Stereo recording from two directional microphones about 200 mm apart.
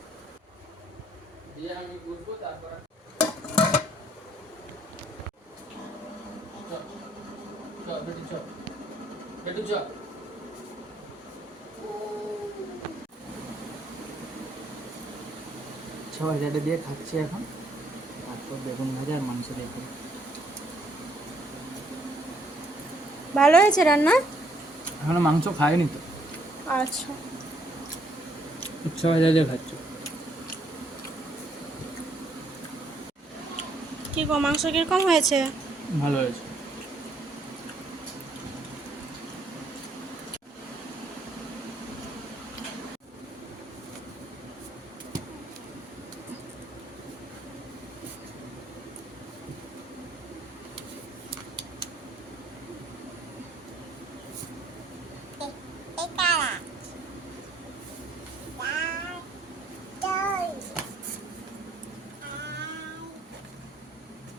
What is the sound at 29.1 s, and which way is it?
Speech, 30° left (ahead or behind).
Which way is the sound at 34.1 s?
5° right (ahead or behind).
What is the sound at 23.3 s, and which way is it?
Speech, 5° left (ahead or behind).